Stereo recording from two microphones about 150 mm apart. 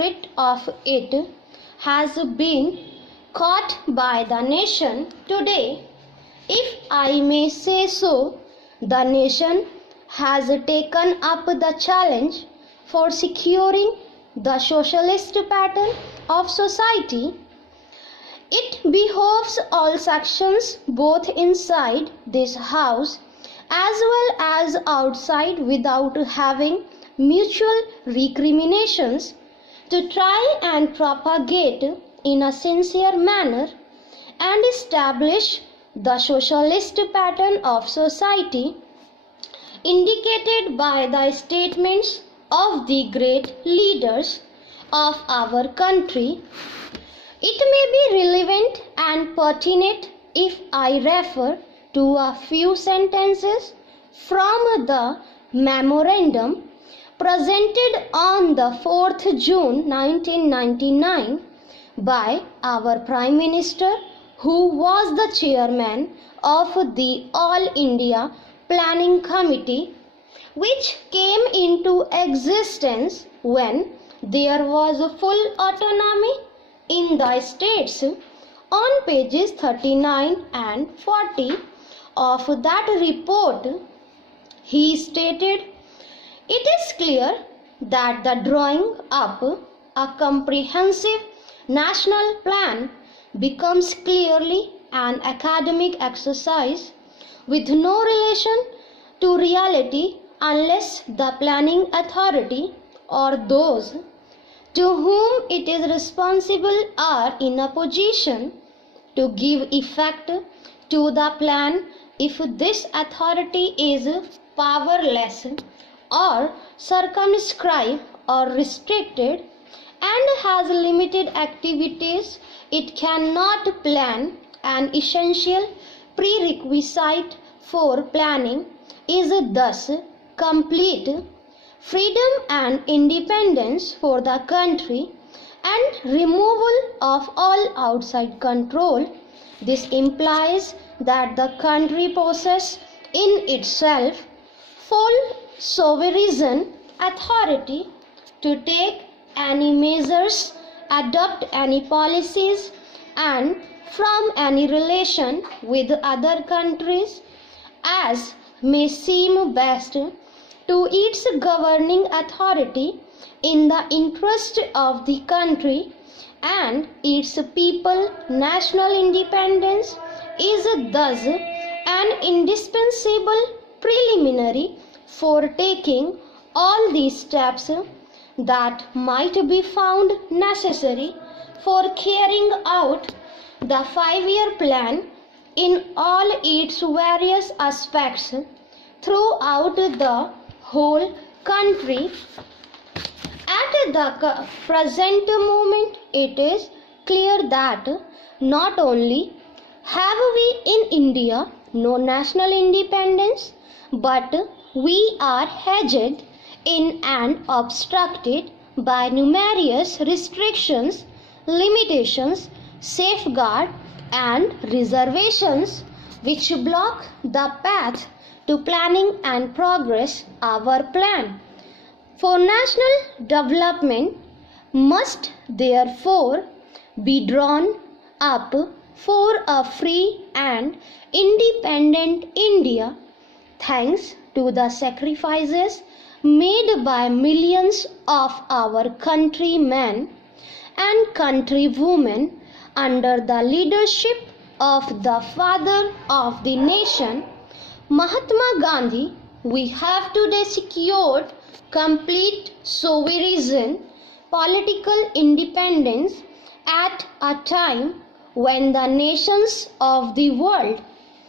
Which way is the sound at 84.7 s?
30° left (ahead or behind).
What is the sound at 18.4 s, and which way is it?
A woman's voice, 25° left (ahead or behind).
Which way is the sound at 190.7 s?
25° left (ahead or behind).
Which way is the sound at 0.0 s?
25° left (ahead or behind).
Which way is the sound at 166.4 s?
30° left (ahead or behind).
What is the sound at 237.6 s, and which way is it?
Female singing, 25° left (ahead or behind).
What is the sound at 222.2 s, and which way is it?
A woman's voice, 15° left (ahead or behind).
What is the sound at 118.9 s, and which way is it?
A child's voice, 30° left (ahead or behind).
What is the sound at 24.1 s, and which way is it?
Child singing, 25° left (ahead or behind).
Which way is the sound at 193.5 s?
30° left (ahead or behind).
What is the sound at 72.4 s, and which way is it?
A woman's voice, 25° left (ahead or behind).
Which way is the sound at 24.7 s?
25° left (ahead or behind).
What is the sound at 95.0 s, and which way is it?
A woman's voice, 30° left (ahead or behind).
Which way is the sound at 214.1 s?
20° left (ahead or behind).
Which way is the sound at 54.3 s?
25° left (ahead or behind).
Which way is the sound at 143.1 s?
30° left (ahead or behind).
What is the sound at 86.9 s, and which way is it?
A woman's voice, 30° left (ahead or behind).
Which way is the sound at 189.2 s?
30° left (ahead or behind).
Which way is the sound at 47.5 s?
20° left (ahead or behind).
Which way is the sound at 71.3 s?
25° left (ahead or behind).